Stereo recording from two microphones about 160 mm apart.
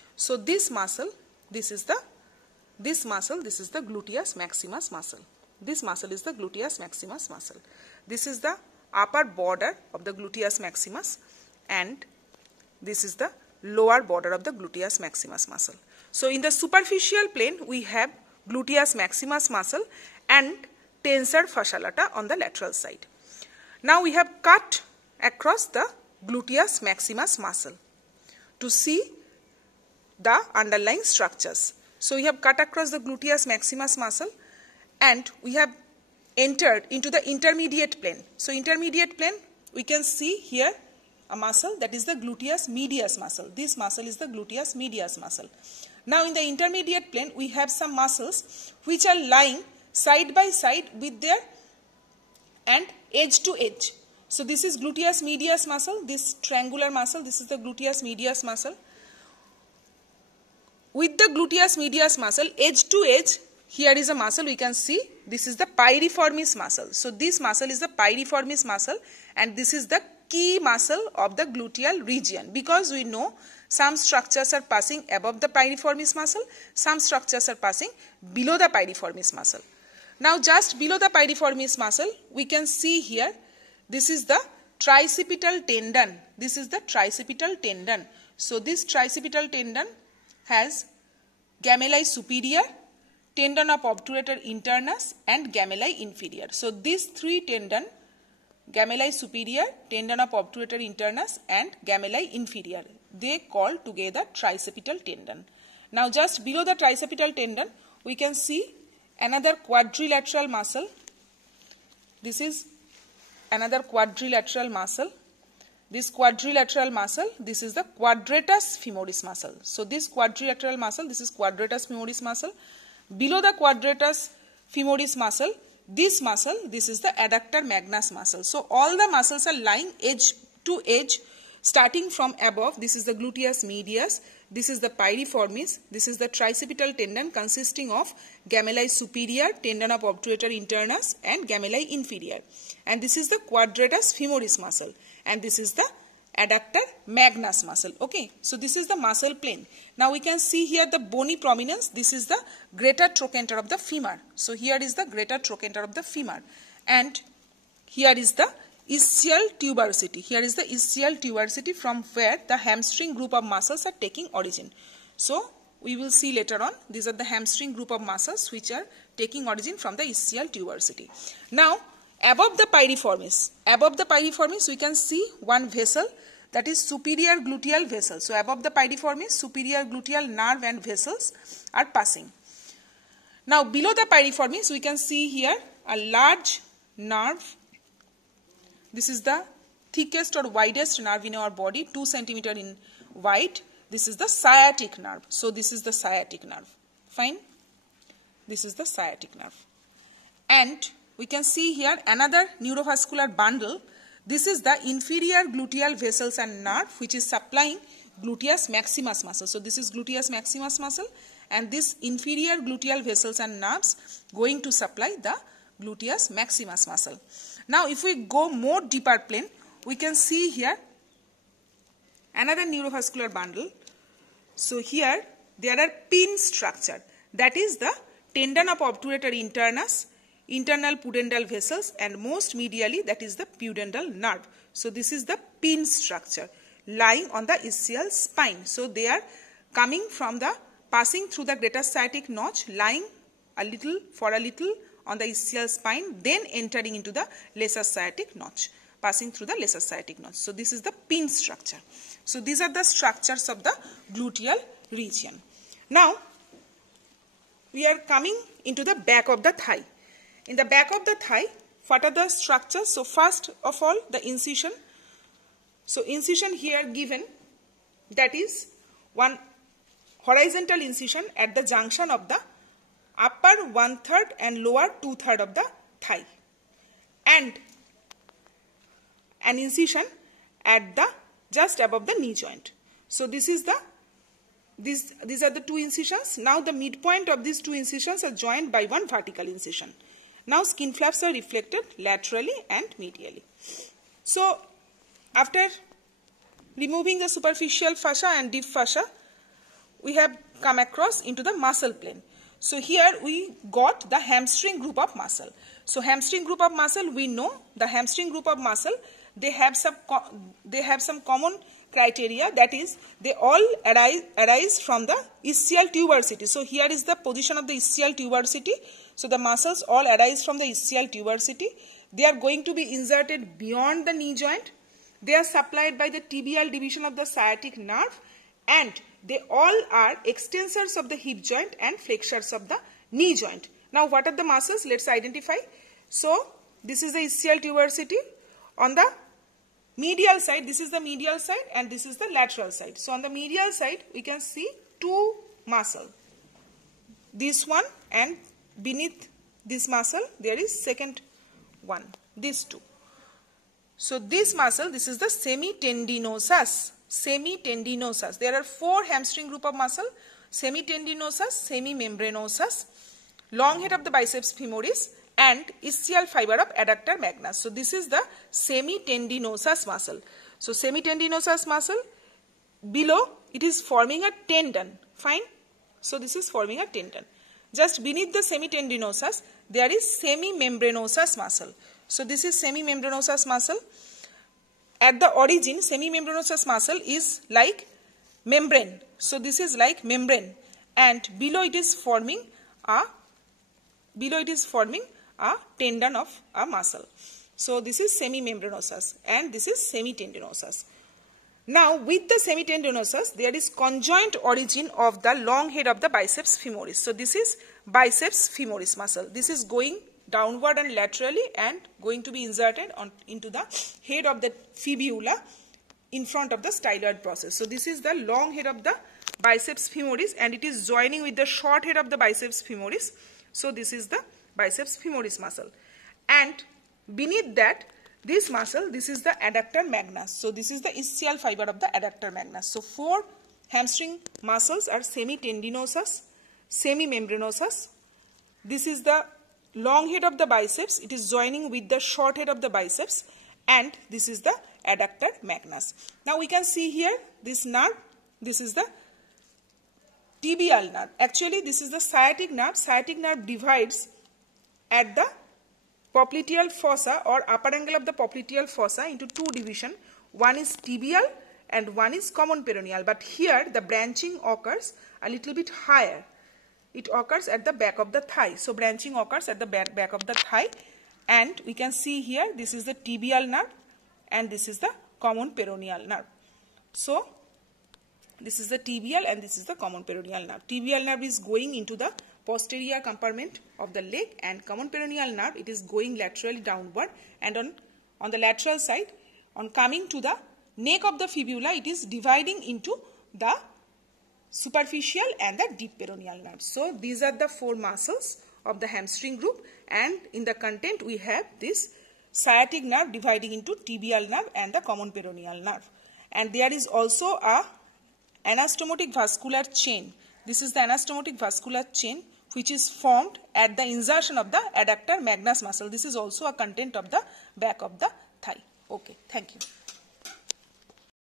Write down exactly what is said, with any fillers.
So this muscle, this is the this muscle, this is the gluteus maximus muscle. This muscle is the gluteus maximus muscle. This is the upper border of the gluteus maximus, and this is the lower border of the gluteus maximus muscle. So in the superficial plane we have gluteus maximus muscle and tensor fascia lata on the lateral side. Now we have cut across the gluteus maximus muscle to see the underlying structures. So we have cut across the gluteus maximus muscle and we have entered into the intermediate plane. So intermediate plane, we can see here a muscle, that is the gluteus medius muscle. This muscle is the gluteus medius muscle. Now in the intermediate plane we have some muscles which are lying side by side with their and edge to edge. So this is gluteus medius muscle, this triangular muscle, this is the gluteus medius muscle. With the gluteus medius muscle, edge to edge, here is a muscle we can see, this is the piriformis muscle. So this muscle is the piriformis muscle and this is the key muscle of the gluteal region, because we know some structures are passing above the piriformis muscle, some structures are passing below the piriformis muscle. Now just below the piriformis muscle we can see here, this is the tricipital tendon, this is the tricipital tendon. So this tricipital tendon has gamellae superior, tendon of obturator internus and gamellae inferior. So these three tendon, gamellae superior, tendon of obturator internus and gamellae inferior, they call together tricipital tendon. Now just below the tricipital tendon we can see another quadrilateral muscle. This is another quadrilateral muscle. This quadrilateral muscle, this is the quadratus femoris muscle. So this quadrilateral muscle, this is quadratus femoris muscle. Below the quadratus femoris muscle, this muscle, this is the adductor magnus muscle. So all the muscles are lying edge to edge, starting from above. This is the gluteus medius, this is the piriformis, this is the tricipital tendon consisting of gamellae superior, tendon of obturator internus and gamellae inferior. And this is the quadratus femoris muscle and this is the adductor magnus muscle. Okay, so this is the muscle plane. Now we can see here the bony prominence, this is the greater trochanter of the femur. So here is the greater trochanter of the femur and here is the ischial tuberosity. Here is the ischial tuberosity from where the hamstring group of muscles are taking origin. So we will see later on, these are the hamstring group of muscles which are taking origin from the ischial tuberosity. Now above the piriformis, above the piriformis we can see one vessel, that is superior gluteal vessel. So above the piriformis, superior gluteal nerve and vessels are passing. Now below the piriformis we can see here a large nerve. This is the thickest or widest nerve in our body, two centimeter in wide. This is the sciatic nerve. So this is the sciatic nerve. Fine. This is the sciatic nerve. And we can see here another neurovascular bundle. This is the inferior gluteal vessels and nerve which is supplying gluteus maximus muscle. So this is gluteus maximus muscle and this inferior gluteal vessels and nerves going to supply the gluteus maximus muscle. Now if we go more deeper plane, we can see here another neurovascular bundle. So here there are pin structure, that is the tendon of obturator internus, internal pudendal vessels and most medially that is the pudendal nerve. So this is the pin structure lying on the ischial spine. So they are coming from the passing through the greater sciatic notch, lying a little for a little on the ischial spine, then entering into the lesser sciatic notch, passing through the lesser sciatic notch. So this is the pin structure. So these are the structures of the gluteal region. Now we are coming into the back of the thigh. In the back of the thigh, what are the structures? So first of all, the incision. So incision here given, that is one horizontal incision at the junction of the upper one third and lower two third of the thigh. And an incision at the just above the knee joint. So this is the these these are the two incisions. Now the midpoint of these two incisions are joined by one vertical incision. Now skin flaps are reflected laterally and medially. So after removing the superficial fascia and deep fascia, we have come across into the muscle plane. So here we got the hamstring group of muscle. So hamstring group of muscle, we know the hamstring group of muscle, they have some they have some common criteria, that is they all arise, arise from the ischial tuberosity. So here is the position of the ischial tuberosity. So the muscles all arise from the ischial tuberosity. They are going to be inserted beyond the knee joint. They are supplied by the tibial division of the sciatic nerve, and they all are extensors of the hip joint and flexors of the knee joint. Now what are the muscles? Let's identify. So this is the ischial tuberosity. On the medial side, this is the medial side and this is the lateral side. So on the medial side, we can see two muscles. This one, and beneath this muscle, there is second one, these two. So this muscle, this is the semitendinosus. Semitendinosus. There are four hamstring group of muscle: semitendinosus, semimembranosus, long head of the biceps femoris, and ischial fiber of adductor magnus. So this is the semitendinosus muscle. So semitendinosus muscle, below it is forming a tendon. Fine. So this is forming a tendon. Just beneath the semitendinosus, there is semimembranosus muscle. So this is semimembranosus muscle. At the origin, semimembranosus muscle is like membrane. So this is like membrane, and below it is forming a below it is forming a tendon of a muscle. So this is semimembranosus and this is semitendinosus. Now with the semitendinosus, there is conjoint origin of the long head of the biceps femoris. So this is biceps femoris muscle. This is going downward and laterally and going to be inserted on into the head of the fibula in front of the styloid process. So this is the long head of the biceps femoris and it is joining with the short head of the biceps femoris. So this is the biceps femoris muscle, and beneath that, this muscle, this is the adductor magnus. So this is the ischial fiber of the adductor magnus. So four hamstring muscles are semitendinosus, semimembranosus. This is the long head of the biceps. It is joining with the short head of the biceps, and this is the adductor magnus. Now we can see here this nerve. This is the tibial nerve. Actually, this is the sciatic nerve. Sciatic nerve divides at the popliteal fossa or upper angle of the popliteal fossa into two divisions. One is tibial and one is common peroneal. But here the branching occurs a little bit higher. It occurs at the back of the thigh. So branching occurs at the back, back of the thigh, and we can see here this is the tibial nerve and this is the common peroneal nerve. So this is the tibial and this is the common peroneal nerve. Tibial nerve is going into the posterior compartment of the leg, and common peroneal nerve, it is going laterally downward, and on, on the lateral side, on coming to the neck of the fibula, it is dividing into the superficial and the deep peroneal nerve. So these are the four muscles of the hamstring group, and in the content we have this sciatic nerve dividing into tibial nerve and the common peroneal nerve. And there is also a anastomotic vascular chain. This is the anastomotic vascular chain which is formed at the insertion of the adductor magnus muscle. This is also a content of the back of the thigh. Okay, thank you.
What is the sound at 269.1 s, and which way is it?
A man's voice, 50° right (ahead or behind).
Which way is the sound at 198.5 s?
45° right (ahead or behind).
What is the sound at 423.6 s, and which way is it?
A woman's voice, 65° right (ahead or behind).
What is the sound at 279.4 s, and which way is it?
A woman's voice, 50° right (ahead or behind).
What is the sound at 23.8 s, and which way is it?
A woman's voice, 10° right (ahead or behind).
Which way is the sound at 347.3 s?
50° right (ahead or behind).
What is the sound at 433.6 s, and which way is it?
A woman's voice, 45° right (ahead or behind).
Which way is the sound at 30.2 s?
25° right (ahead or behind).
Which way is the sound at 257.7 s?
50° right (ahead or behind).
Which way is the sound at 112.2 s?
35° right (ahead or behind).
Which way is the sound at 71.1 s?
20° right (ahead or behind).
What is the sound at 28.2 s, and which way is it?
Whispering, 25° right (ahead or behind).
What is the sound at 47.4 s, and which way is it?
A woman's voice, 40° right (ahead or behind).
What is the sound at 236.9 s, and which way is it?
A woman's voice, 15° right (ahead or behind).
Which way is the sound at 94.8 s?
35° right (ahead or behind).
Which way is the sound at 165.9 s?
40° right (ahead or behind).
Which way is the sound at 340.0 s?
50° right (ahead or behind).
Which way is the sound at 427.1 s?
75° right (ahead or behind).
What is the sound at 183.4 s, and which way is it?
A woman's voice, 30° right (ahead or behind).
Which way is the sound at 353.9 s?
30° right (ahead or behind).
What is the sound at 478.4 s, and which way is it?
A woman's voice, 50° right (ahead or behind).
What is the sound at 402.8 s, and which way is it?
A woman's voice, 55° right (ahead or behind).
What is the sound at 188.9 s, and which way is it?
A woman's voice, 35° right (ahead or behind).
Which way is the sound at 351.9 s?
35° right (ahead or behind).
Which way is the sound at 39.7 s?
35° right (ahead or behind).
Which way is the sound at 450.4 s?
40° right (ahead or behind).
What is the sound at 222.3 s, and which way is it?
A woman's voice, 15° right (ahead or behind).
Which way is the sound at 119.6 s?
35° right (ahead or behind).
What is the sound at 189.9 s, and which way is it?
A woman's voice, 30° right (ahead or behind).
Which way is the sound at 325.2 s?
65° right (ahead or behind).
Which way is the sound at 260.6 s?
65° right (ahead or behind).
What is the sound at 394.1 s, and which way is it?
A woman's voice, 40° right (ahead or behind).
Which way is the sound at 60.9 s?
35° right (ahead or behind).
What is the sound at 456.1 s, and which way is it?
A woman's voice, 60° right (ahead or behind).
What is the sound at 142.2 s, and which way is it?
A woman's voice, 50° right (ahead or behind).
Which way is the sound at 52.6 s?
40° right (ahead or behind).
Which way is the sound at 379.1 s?
40° right (ahead or behind).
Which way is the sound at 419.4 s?
65° right (ahead or behind).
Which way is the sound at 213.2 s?
35° right (ahead or behind).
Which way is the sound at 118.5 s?
35° right (ahead or behind).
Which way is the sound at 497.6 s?
80° right.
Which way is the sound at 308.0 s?
40° right (ahead or behind).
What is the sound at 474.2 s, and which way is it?
A woman's voice, 45° right (ahead or behind).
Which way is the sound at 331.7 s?
55° right (ahead or behind).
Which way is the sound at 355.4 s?
25° right (ahead or behind).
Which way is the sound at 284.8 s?
60° right (ahead or behind).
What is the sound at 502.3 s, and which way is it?
A woman's voice, 50° right (ahead or behind).